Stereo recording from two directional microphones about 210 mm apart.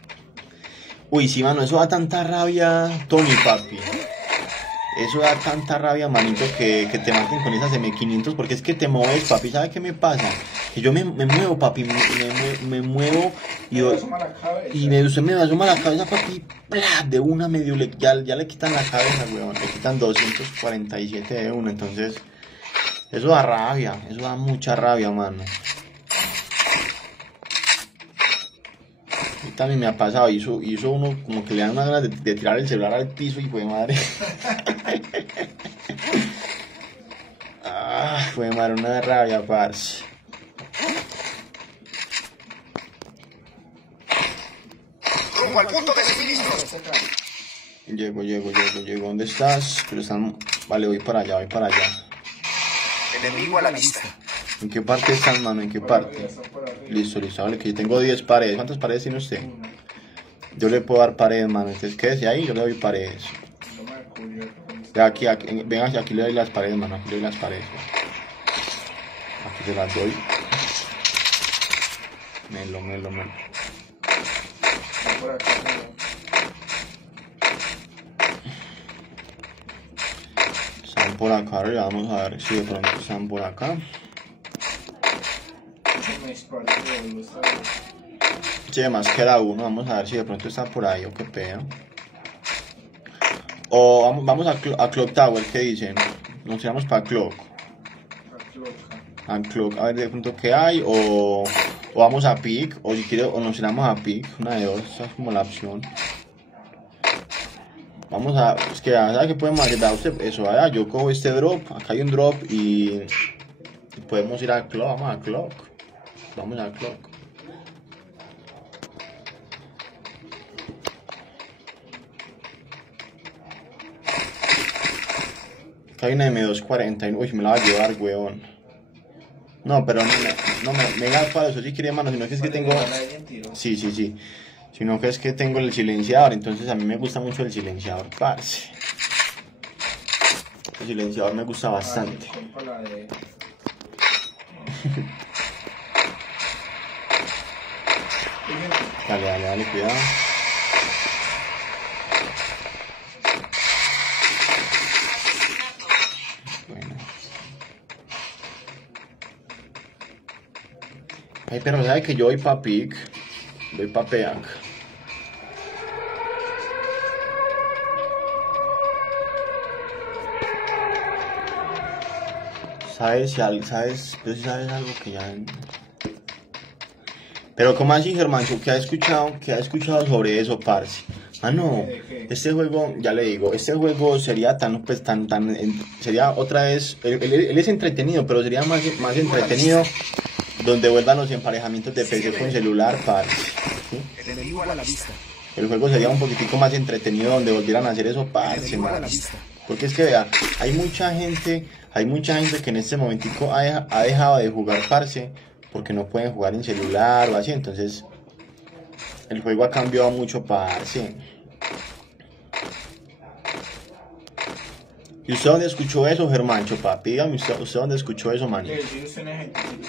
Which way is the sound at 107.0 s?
50° left (ahead or behind).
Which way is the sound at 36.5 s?
50° left (ahead or behind).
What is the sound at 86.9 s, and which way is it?
Speech, 50° left (ahead or behind).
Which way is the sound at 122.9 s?
50° left (ahead or behind).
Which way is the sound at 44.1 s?
50° left (ahead or behind).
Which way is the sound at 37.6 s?
Centre (ahead or behind).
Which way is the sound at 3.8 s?
50° left (ahead or behind).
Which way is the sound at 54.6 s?
Centre (ahead or behind).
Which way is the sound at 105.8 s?
50° left (ahead or behind).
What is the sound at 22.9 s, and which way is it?
Speech, centre (ahead or behind).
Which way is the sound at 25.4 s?
50° left (ahead or behind).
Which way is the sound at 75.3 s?
50° left (ahead or behind).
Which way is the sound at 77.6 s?
50° left (ahead or behind).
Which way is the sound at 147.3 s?
50° left (ahead or behind).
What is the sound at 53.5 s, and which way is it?
Speech, 50° left (ahead or behind).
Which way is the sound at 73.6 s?
50° left (ahead or behind).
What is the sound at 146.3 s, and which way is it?
Boat, 50° left (ahead or behind).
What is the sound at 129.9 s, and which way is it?
Speech, 50° left (ahead or behind).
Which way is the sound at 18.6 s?
55° left (ahead or behind).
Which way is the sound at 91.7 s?
50° left (ahead or behind).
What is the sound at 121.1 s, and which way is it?
Clip-clop, 50° left (ahead or behind).